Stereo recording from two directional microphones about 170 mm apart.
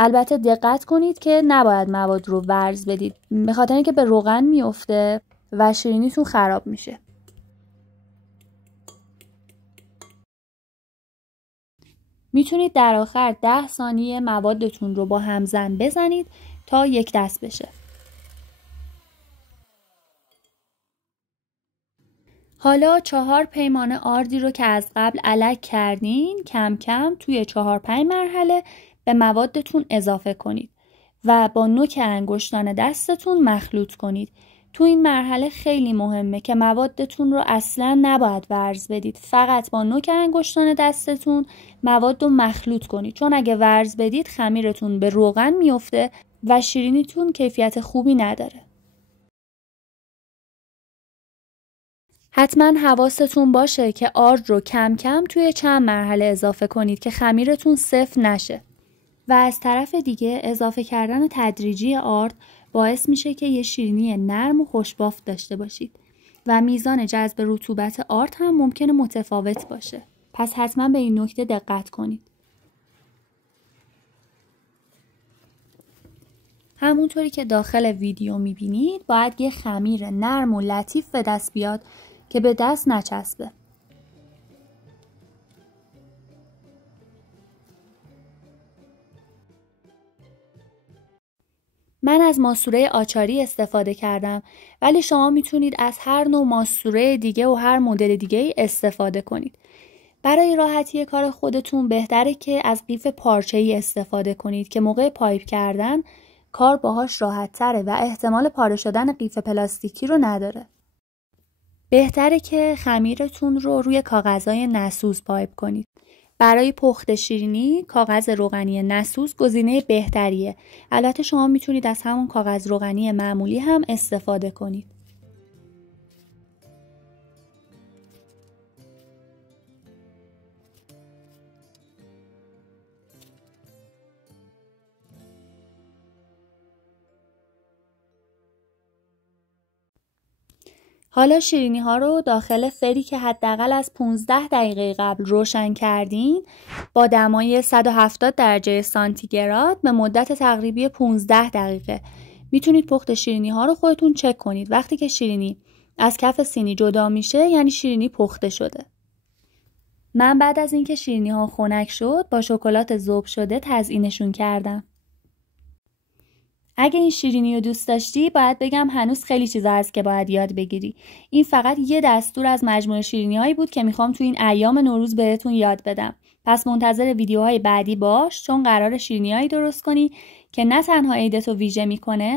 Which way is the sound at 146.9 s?
50° left (ahead or behind).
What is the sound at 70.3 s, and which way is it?
A woman's voice, 30° left (ahead or behind).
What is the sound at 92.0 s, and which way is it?
A woman's voice, 55° left (ahead or behind).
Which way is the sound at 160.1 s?
50° left (ahead or behind).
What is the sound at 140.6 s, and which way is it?
A woman's voice, 45° left (ahead or behind).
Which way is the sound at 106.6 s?
25° left (ahead or behind).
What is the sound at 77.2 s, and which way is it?
A woman's voice, 65° left (ahead or behind).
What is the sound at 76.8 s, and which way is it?
A woman's voice, 50° left (ahead or behind).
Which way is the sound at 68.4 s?
50° left (ahead or behind).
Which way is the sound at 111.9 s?
50° left (ahead or behind).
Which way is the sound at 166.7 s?
35° left (ahead or behind).